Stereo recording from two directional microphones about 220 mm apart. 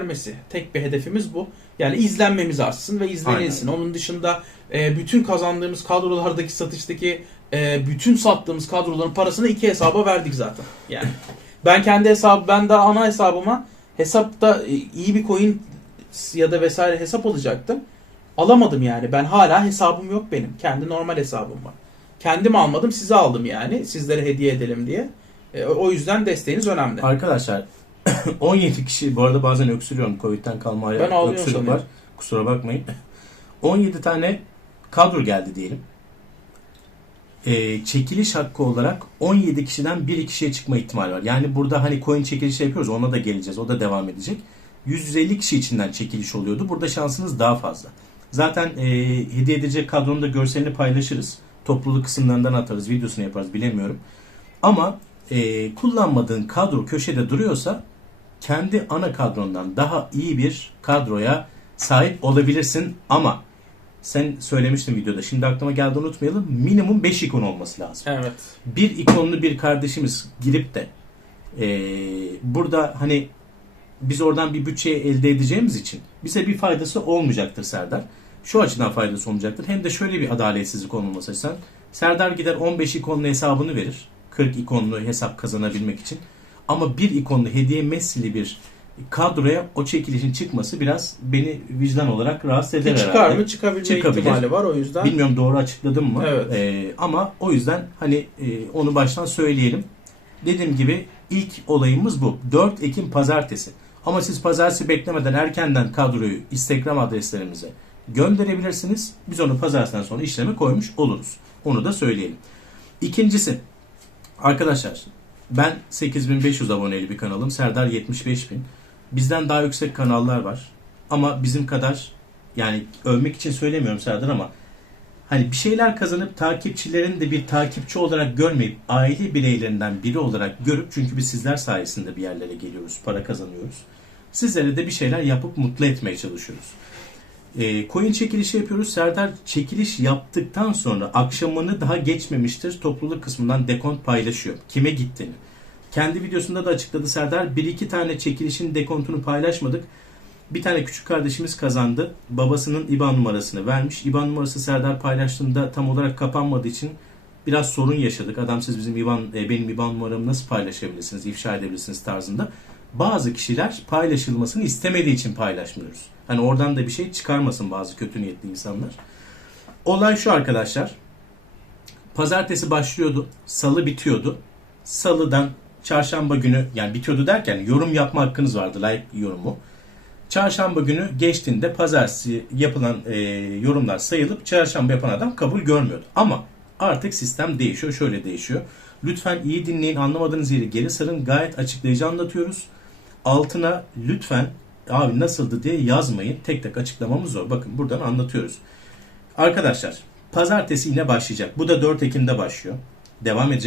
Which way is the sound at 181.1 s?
15° left (ahead or behind).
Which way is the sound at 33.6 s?
20° left (ahead or behind).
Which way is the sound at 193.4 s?
15° left (ahead or behind).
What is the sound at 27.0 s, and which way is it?
Speech, 15° left (ahead or behind).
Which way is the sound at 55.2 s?
15° left (ahead or behind).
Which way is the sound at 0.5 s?
5° right (ahead or behind).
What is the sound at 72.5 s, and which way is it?
Speech, 15° left (ahead or behind).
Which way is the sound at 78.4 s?
15° left (ahead or behind).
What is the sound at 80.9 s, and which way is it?
Speech, 15° left (ahead or behind).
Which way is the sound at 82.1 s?
15° left (ahead or behind).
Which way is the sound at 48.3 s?
10° left (ahead or behind).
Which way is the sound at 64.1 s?
15° left (ahead or behind).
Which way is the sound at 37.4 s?
15° left (ahead or behind).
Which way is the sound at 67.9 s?
Centre (ahead or behind).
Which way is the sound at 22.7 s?
Centre (ahead or behind).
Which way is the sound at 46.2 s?
15° left (ahead or behind).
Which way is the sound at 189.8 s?
15° left (ahead or behind).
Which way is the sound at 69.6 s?
15° left (ahead or behind).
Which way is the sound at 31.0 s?
Centre (ahead or behind).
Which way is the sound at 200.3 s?
15° left (ahead or behind).